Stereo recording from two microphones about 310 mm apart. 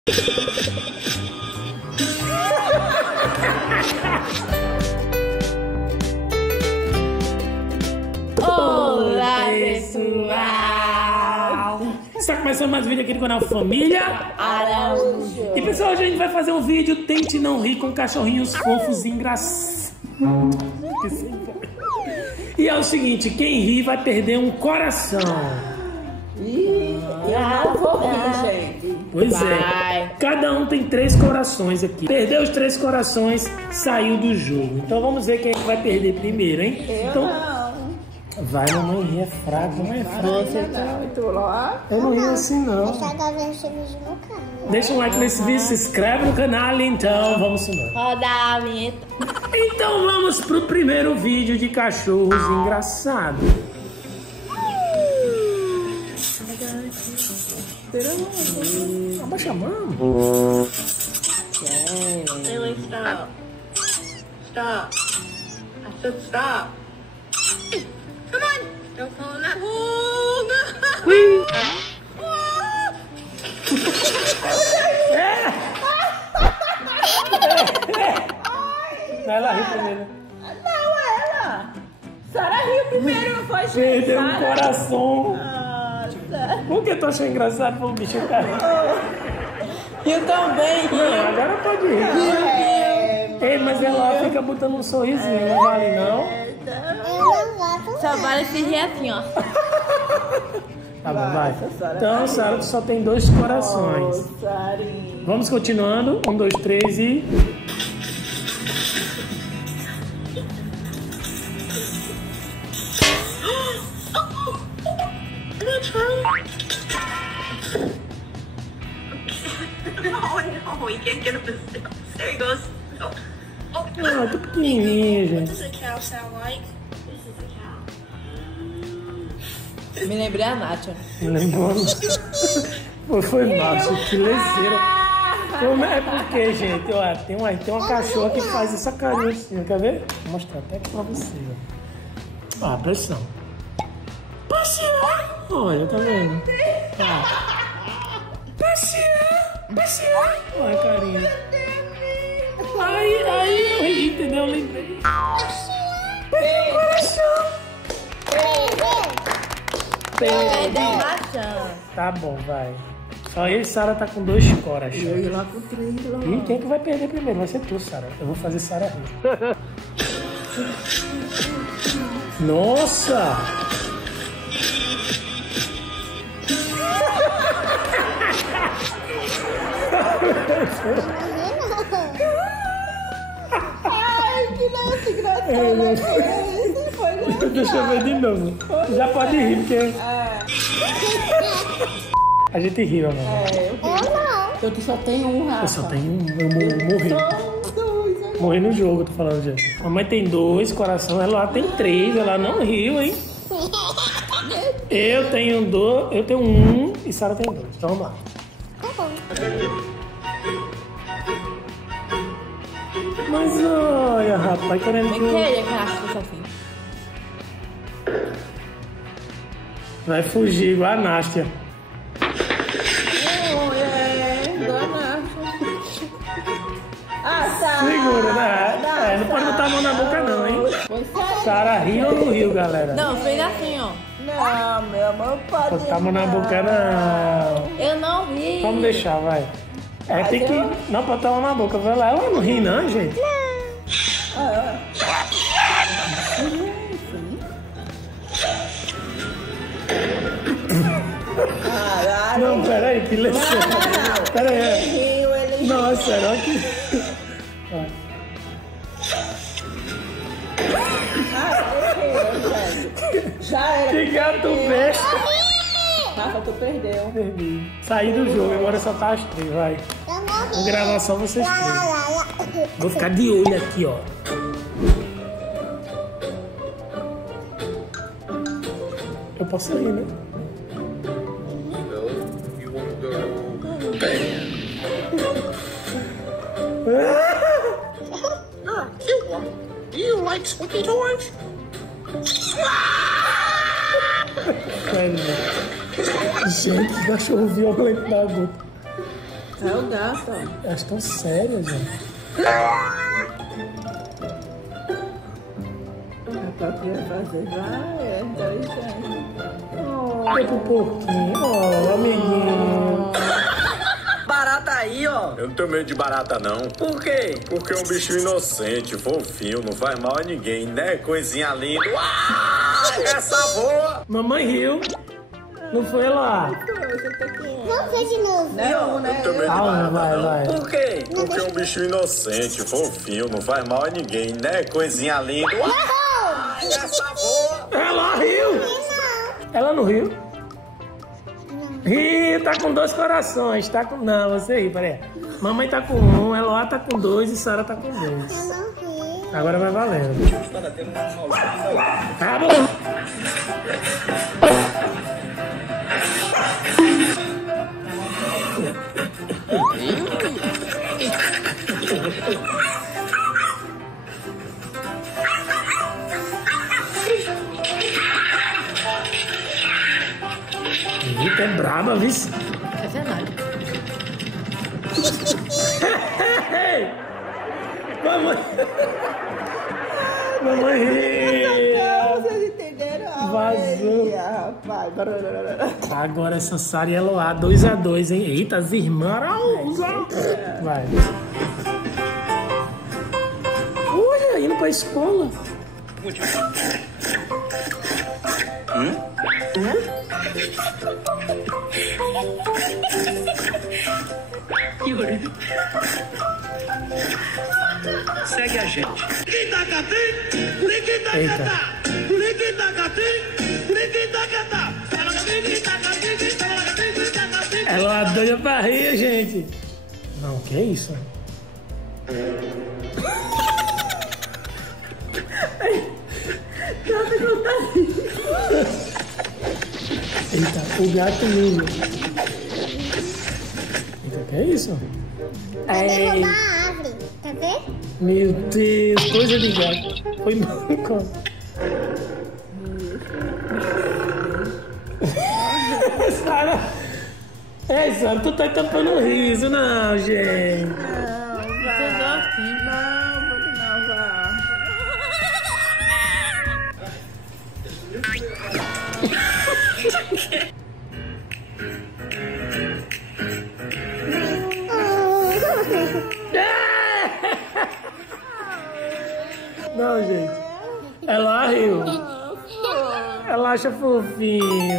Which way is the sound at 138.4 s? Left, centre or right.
Centre.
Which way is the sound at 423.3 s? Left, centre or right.
Centre.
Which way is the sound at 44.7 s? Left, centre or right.
Centre.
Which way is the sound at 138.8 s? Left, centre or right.
Centre.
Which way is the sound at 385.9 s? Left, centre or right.
Centre.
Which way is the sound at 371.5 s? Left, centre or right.
Centre.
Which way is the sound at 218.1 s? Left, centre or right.
Centre.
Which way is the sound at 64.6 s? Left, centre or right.
Centre.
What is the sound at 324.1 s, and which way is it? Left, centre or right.
Speech, centre.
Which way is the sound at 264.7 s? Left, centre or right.
Centre.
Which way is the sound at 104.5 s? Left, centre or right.
Centre.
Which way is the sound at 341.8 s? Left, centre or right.
Centre.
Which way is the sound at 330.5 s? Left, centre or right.
Centre.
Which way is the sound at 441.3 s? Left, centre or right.
Centre.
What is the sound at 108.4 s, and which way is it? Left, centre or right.
Music, centre.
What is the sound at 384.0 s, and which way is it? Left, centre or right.
Speech, centre.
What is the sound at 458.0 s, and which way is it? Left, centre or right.
Music, centre.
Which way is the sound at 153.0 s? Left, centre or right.
Centre.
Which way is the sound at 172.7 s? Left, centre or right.
Centre.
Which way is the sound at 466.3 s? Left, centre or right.
Centre.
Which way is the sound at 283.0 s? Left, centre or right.
Centre.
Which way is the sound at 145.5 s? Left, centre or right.
Centre.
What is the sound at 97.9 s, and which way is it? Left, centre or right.
Chuckle, centre.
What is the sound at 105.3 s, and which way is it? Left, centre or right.
Speech, centre.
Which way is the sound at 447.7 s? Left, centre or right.
Centre.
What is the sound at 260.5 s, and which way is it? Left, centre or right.
Music, centre.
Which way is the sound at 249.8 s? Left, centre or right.
Centre.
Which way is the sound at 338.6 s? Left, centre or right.
Centre.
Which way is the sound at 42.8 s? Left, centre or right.
Centre.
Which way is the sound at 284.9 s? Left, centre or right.
Centre.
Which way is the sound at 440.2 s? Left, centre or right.
Centre.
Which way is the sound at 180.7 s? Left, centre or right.
Centre.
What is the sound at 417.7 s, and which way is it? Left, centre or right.
A man's voice, centre.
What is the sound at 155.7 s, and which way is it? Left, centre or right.
Music, centre.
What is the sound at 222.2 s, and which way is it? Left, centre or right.
Music, centre.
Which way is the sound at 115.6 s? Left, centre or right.
Centre.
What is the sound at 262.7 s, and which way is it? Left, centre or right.
Music, centre.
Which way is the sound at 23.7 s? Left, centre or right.
Centre.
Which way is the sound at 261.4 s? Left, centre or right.
Centre.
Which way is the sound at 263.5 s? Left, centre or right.
Centre.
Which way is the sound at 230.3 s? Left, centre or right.
Centre.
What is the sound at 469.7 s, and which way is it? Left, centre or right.
Music, centre.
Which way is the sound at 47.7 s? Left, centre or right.
Centre.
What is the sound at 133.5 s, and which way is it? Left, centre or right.
Speech, centre.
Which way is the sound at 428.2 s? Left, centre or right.
Centre.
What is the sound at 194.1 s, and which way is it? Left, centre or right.
A child's voice, centre.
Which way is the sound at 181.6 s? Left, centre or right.
Centre.